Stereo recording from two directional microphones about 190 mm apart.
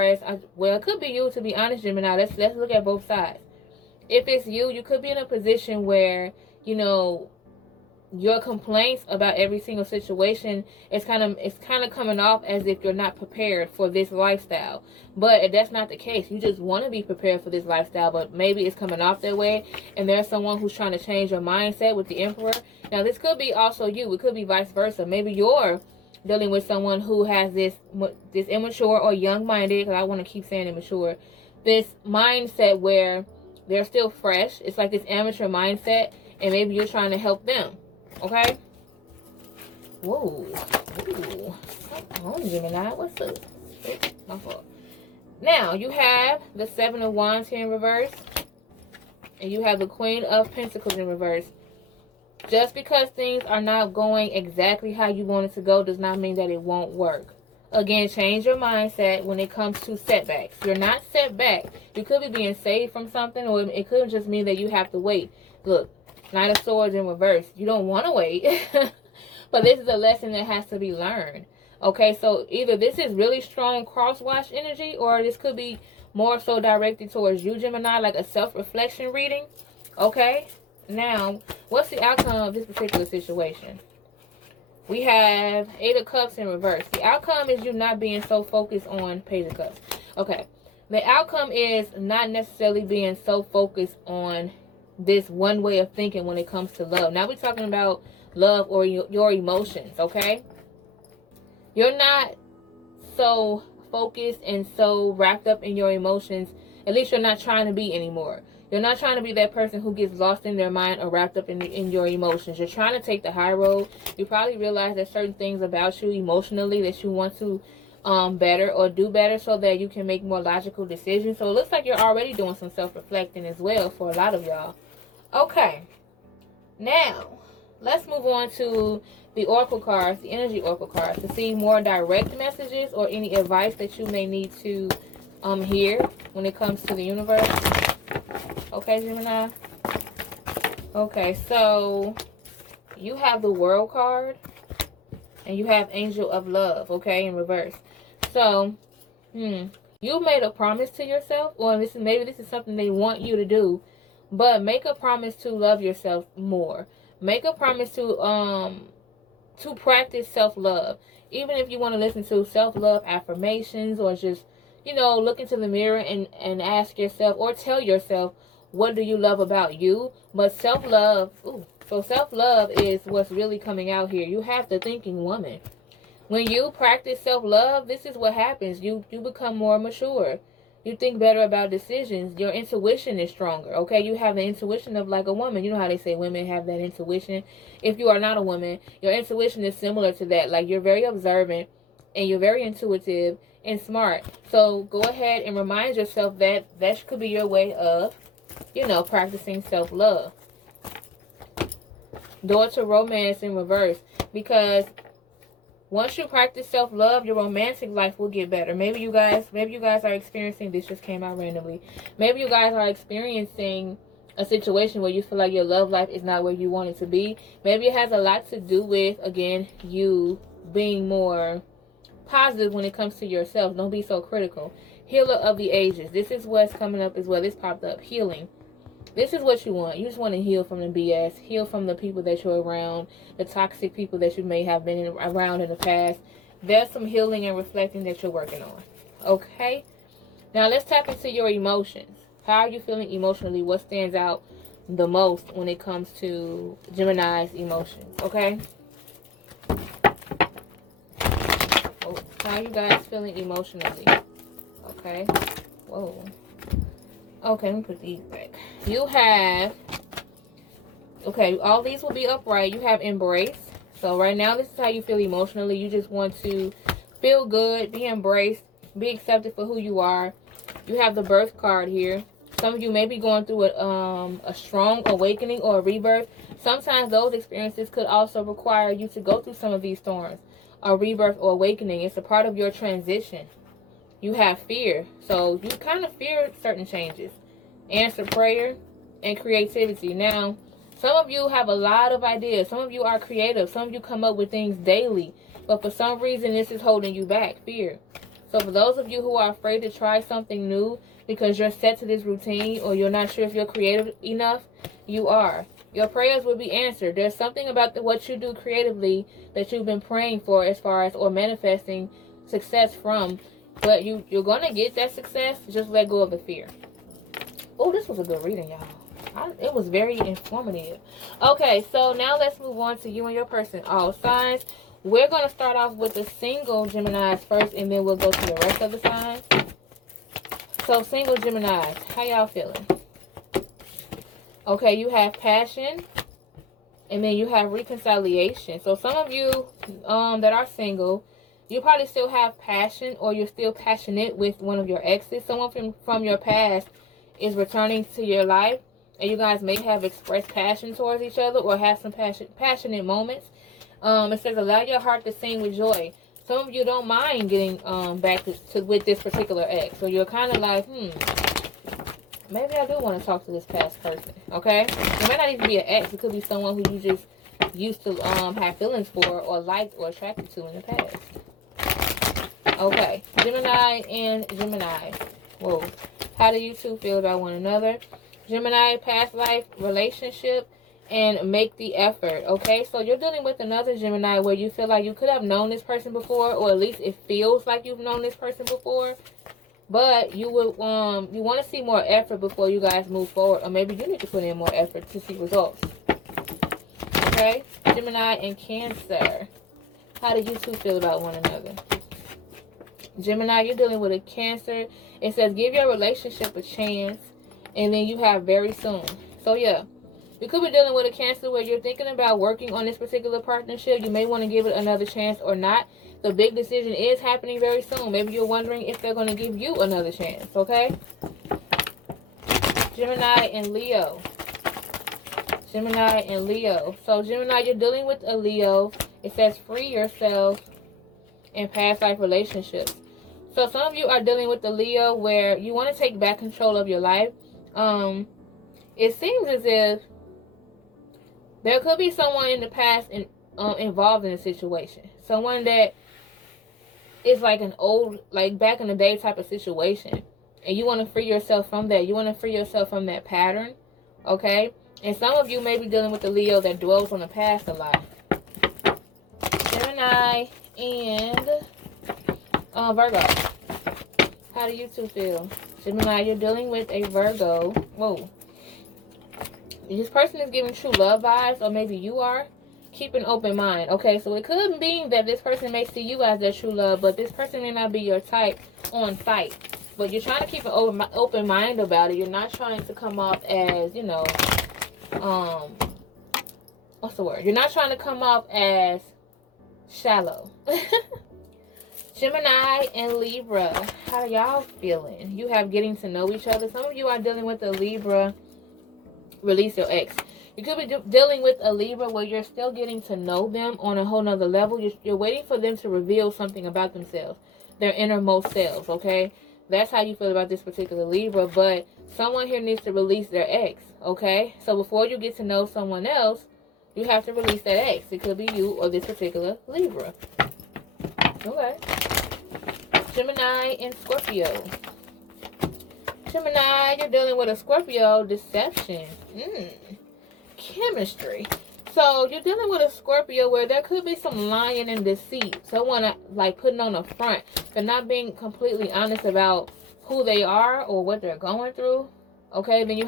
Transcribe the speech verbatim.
I, well, it could be you, to be honest, Gemini. Let's let's look at both sides. If it's you, you could be in a position where, you know, your complaints about every single situation is kind of it's kind of coming off as if you're not prepared for this lifestyle. But if that's not the case, you just want to be prepared for this lifestyle, but maybe it's coming off that way, and there's someone who's trying to change your mindset with the Emperor. Now, this could be also you. It could be vice versa. Maybe you're dealing with someone who has this this immature or young-minded, because I want to keep saying immature, this mindset where they're still fresh. It's like this amateur mindset, and maybe you're trying to help them. Okay? Whoa. Ooh. Come on, Gemini. What's up? Oops, my fault. Now, you have the Seven of Wands here in reverse. And you have the Queen of Pentacles in reverse. Just because things are not going exactly how you want it to go does not mean that it won't work. Again, change your mindset when it comes to setbacks. You're not set back. You could be being saved from something, or it could just mean that you have to wait. Look. Knight of Swords in reverse. You don't want to wait. But this is a lesson that has to be learned. Okay, so either this is really strong cross-watch energy, or this could be more so directed towards you, Gemini, like a self-reflection reading. Okay, now, what's the outcome of this particular situation? We have Eight of Cups in reverse. The outcome is you not being so focused on Page of Cups. Okay, the outcome is not necessarily being so focused on this one way of thinking when it comes to love. Now we're talking about love or your, your emotions, okay? You're not so focused and so wrapped up in your emotions. At least you're not trying to be anymore. You're not trying to be that person who gets lost in their mind or wrapped up in, the, in your emotions. You're trying to take the high road. You probably realize there's certain things about you emotionally that you want to um, better or do better so that you can make more logical decisions. So it looks like you're already doing some self-reflecting as well for a lot of y'all. Okay, now let's move on to the Oracle cards, the Energy Oracle cards, to see more direct messages or any advice that you may need to um hear when it comes to the universe. Okay, Gemini. Okay, so you have the World card and you have Angel of Love, okay, in reverse. So, hmm, you made a promise to yourself, or this is maybe this is something they want you to do. But make a promise to love yourself more. Make a promise to um to practice self-love. Even if you want to listen to self-love affirmations, or just, you know, look into the mirror and, and ask yourself or tell yourself, what do you love about you? But self-love, ooh, so self-love is what's really coming out here. You have the thinking woman. When you practice self-love, this is what happens. You, you become more mature. You think better about decisions. Your intuition is stronger, okay? You have the intuition of like a woman. You know how they say women have that intuition. If you are not a woman, your intuition is similar to that. Like, you're very observant and you're very intuitive and smart. So go ahead and remind yourself that that could be your way of, you know, practicing self-love. Door to Romance in reverse. Because once you practice self-love, your romantic life will get better. Maybe you guys, maybe you guys are experiencing, this just came out randomly. Maybe you guys are experiencing a situation where you feel like your love life is not where you want it to be. Maybe it has a lot to do with, again, you being more positive when it comes to yourself. Don't be so critical. Healer of the Ages. This is what's coming up as well. This popped up. Healing. This is what you want. You just want to heal from the B S. Heal from the people that you're around. The toxic people that you may have been in, around in the past. There's some healing and reflecting that you're working on. Okay? Now let's tap into your emotions. How are you feeling emotionally? What stands out the most when it comes to Gemini's emotions? Okay? Oh, how are you guys feeling emotionally? Okay. Whoa. Okay, let me put these back. You have, okay, all these will be upright. You have Embrace. So right now, this is how you feel emotionally. You just want to feel good, be embraced, be accepted for who you are. You have the Birth card here. Some of you may be going through a, um, a strong awakening or a rebirth. Sometimes those experiences could also require you to go through some of these storms. A rebirth or awakening. It's a part of your transition. you have fear. So you kind of fear certain changes. Answer prayer and creativity. Now, some of you have a lot of ideas. Some of you are creative. Some of you come up with things daily. But for some reason, this is holding you back. Fear. So for those of you who are afraid to try something new because you're set to this routine or you're not sure if you're creative enough, you are. Your prayers will be answered. There's something about the, what you do creatively that you've been praying for as far as or manifesting success from. But you, you're going to get that success. Just let go of the fear. Oh, this was a good reading, y'all. I, it was very informative. Okay, so now let's move on to you and your person. All signs. We're going to start off with the single Geminis first, and then we'll go to the rest of the signs. So, single Geminis, how y'all feeling? Okay, you have passion, and then you have reconciliation. So, some of you um, that are single, you probably still have passion, or you're still passionate with one of your exes. Someone from, from your past is returning to your life, and you guys may have expressed passion towards each other, or have some passion, passionate moments. Um, it says, allow your heart to sing with joy. Some of you don't mind getting um, back to, to with this particular ex. So you're kind of like, hmm, maybe I do want to talk to this past person. Okay? It might not even be an ex. It could be someone who you just used to um, have feelings for or liked or attracted to in the past. Okay. Gemini and Gemini. Whoa. How do you two feel about one another? Gemini, past life, relationship, and make the effort, okay? So you're dealing with another Gemini where you feel like you could have known this person before, or at least it feels like you've known this person before, but you would um you want to see more effort before you guys move forward, or maybe you need to put in more effort to see results. Okay? Gemini and Cancer. How do you two feel about one another? Gemini, you're dealing with a Cancer. It says give your relationship a chance, and then you have very soon. So yeah. You could be dealing with a Cancer where you're thinking about working on this particular partnership. You may want to give it another chance or not. The big decision is happening very soon. Maybe you're wondering if they're going to give you another chance, okay? Gemini and Leo. Gemini and Leo. So, Gemini, you're dealing with a Leo. It says free yourself in past life relationships. So, some of you are dealing with the Leo where you want to take back control of your life. Um, it seems as if there could be someone in the past in, um, involved in a situation. Someone that is like an old, like back in the day type of situation. And you want to free yourself from that. You want to free yourself from that pattern. Okay? And some of you may be dealing with the Leo that dwells on the past a lot. Gemini and uh, Virgo. How do you two feel? Gemini, you're dealing with a Virgo. Whoa. This person is giving true love vibes, or maybe you are. Keep an open mind. Okay, so it could mean that this person may see you as their true love, but this person may not be your type on sight. But you're trying to keep an open, open mind about it. You're not trying to come off as, you know, um, what's the word? You're not trying to come off as shallow. Gemini and Libra. How y'all feeling? You have getting to know each other. Some of you are dealing with a Libra. Release your ex. You could be de dealing with a Libra where you're still getting to know them on a whole nother level. You're, you're waiting for them to reveal something about themselves, their innermost selves, okay? That's how you feel about this particular Libra, but someone here needs to release their ex, okay? So before you get to know someone else, you have to release that ex. It could be you or this particular Libra. Okay. Gemini and Scorpio. Gemini, you're dealing with a Scorpio. Deception. Mm. Chemistry. So, you're dealing with a Scorpio where there could be some lying and deceit. Someone, like, putting on a front. They're not being completely honest about who they are or what they're going through. Okay, then you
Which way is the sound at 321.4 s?
30° left (ahead or behind).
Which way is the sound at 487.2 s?
35° left (ahead or behind).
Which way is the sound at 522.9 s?
35° left (ahead or behind).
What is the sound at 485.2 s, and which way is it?
A woman's voice, 35° left (ahead or behind).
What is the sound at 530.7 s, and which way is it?
Speech, 35° left (ahead or behind).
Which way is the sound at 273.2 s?
30° left (ahead or behind).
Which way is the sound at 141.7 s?
35° left (ahead or behind).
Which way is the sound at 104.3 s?
30° left (ahead or behind).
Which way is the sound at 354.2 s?
35° left (ahead or behind).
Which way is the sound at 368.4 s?
30° left (ahead or behind).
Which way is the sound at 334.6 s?
35° left (ahead or behind).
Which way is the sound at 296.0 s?
30° left (ahead or behind).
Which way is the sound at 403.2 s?
35° left (ahead or behind).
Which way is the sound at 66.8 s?
30° left (ahead or behind).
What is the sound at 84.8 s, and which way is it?
A woman's voice, 40° left (ahead or behind).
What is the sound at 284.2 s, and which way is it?
A woman's voice, 40° left (ahead or behind).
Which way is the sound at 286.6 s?
35° left (ahead or behind).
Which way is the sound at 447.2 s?
35° left (ahead or behind).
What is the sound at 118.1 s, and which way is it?
Speech, 35° left (ahead or behind).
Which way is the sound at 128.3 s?
30° left (ahead or behind).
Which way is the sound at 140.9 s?
35° left (ahead or behind).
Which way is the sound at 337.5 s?
35° left (ahead or behind).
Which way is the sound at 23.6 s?
35° left (ahead or behind).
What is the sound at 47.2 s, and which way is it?
A woman's voice, 40° left (ahead or behind).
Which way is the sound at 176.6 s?
35° left (ahead or behind).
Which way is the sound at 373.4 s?
35° left (ahead or behind).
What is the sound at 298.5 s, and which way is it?
A woman's voice, 30° left (ahead or behind).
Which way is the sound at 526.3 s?
35° left (ahead or behind).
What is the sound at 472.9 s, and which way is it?
A woman's voice, 40° left (ahead or behind).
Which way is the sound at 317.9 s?
35° left (ahead or behind).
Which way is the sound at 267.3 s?
35° left (ahead or behind).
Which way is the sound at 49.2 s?
40° left (ahead or behind).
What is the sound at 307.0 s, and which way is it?
Speech, 30° left (ahead or behind).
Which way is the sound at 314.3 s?
30° left (ahead or behind).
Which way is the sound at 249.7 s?
20° left (ahead or behind).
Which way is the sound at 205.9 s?
35° left (ahead or behind).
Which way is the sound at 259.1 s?
40° left (ahead or behind).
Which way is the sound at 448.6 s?
35° left (ahead or behind).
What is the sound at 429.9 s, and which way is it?
A woman's voice, 30° left (ahead or behind).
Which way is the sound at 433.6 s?
35° left (ahead or behind).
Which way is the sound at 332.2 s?
40° left (ahead or behind).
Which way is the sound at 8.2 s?
30° left (ahead or behind).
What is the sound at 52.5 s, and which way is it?
A woman's voice, 35° left (ahead or behind).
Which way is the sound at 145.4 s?
40° left (ahead or behind).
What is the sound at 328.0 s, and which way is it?
Speech, 20° left (ahead or behind).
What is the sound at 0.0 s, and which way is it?
A woman's voice, 35° left (ahead or behind).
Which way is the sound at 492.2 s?
35° left (ahead or behind).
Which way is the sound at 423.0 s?
35° left (ahead or behind).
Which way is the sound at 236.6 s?
35° left (ahead or behind).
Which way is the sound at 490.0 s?
35° left (ahead or behind).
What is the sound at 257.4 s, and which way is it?
A woman's voice, 35° left (ahead or behind).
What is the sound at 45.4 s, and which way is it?
Speech, 35° left (ahead or behind).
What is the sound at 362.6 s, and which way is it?
A woman's voice, 30° left (ahead or behind).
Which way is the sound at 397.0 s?
20° left (ahead or behind).